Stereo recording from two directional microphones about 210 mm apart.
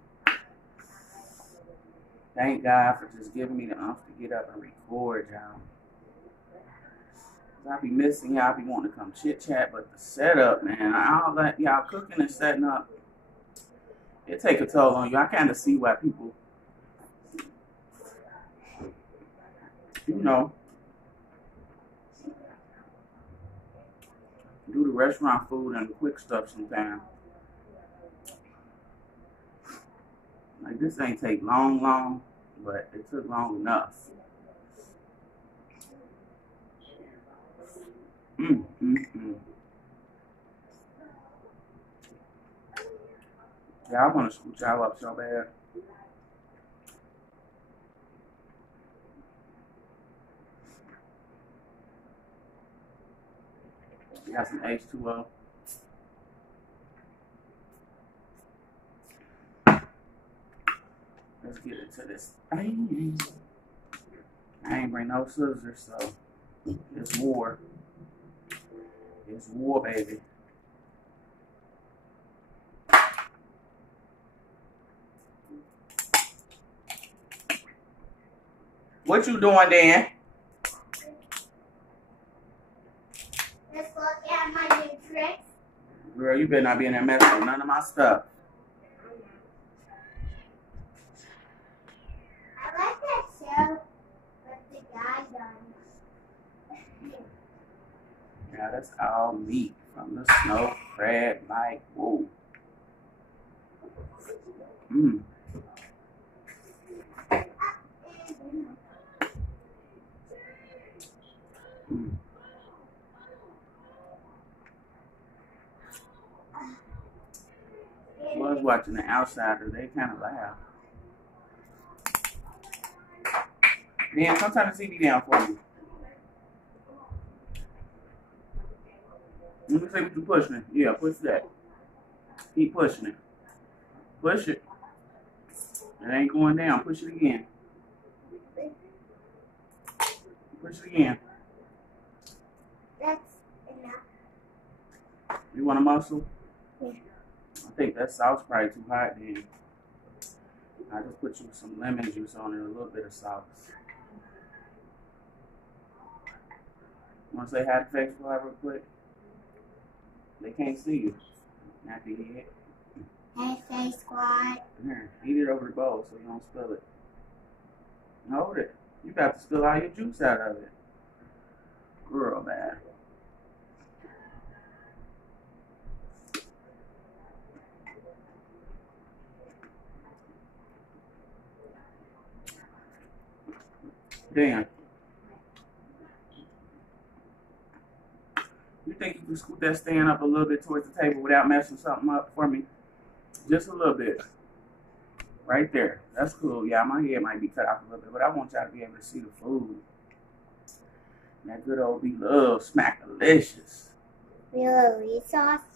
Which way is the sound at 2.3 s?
Centre (ahead or behind).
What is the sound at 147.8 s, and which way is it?
A man's voice, centre (ahead or behind).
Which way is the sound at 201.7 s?
Centre (ahead or behind).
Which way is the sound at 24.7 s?
Centre (ahead or behind).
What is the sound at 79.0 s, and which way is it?
Speech, centre (ahead or behind).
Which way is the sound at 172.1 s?
Centre (ahead or behind).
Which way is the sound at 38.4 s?
Centre (ahead or behind).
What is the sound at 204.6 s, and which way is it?
Child singing, 40° right (ahead or behind).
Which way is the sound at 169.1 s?
Centre (ahead or behind).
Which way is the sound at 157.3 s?
Centre (ahead or behind).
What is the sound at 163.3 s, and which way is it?
Child singing, 20° right (ahead or behind).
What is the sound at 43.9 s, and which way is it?
Speech, centre (ahead or behind).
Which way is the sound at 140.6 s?
5° right (ahead or behind).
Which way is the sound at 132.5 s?
5° right (ahead or behind).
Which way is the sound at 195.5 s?
Centre (ahead or behind).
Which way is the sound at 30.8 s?
Centre (ahead or behind).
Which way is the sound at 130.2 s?
5° right (ahead or behind).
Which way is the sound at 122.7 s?
Centre (ahead or behind).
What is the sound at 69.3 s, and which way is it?
Speech, centre (ahead or behind).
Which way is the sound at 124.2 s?
Centre (ahead or behind).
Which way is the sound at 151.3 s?
Centre (ahead or behind).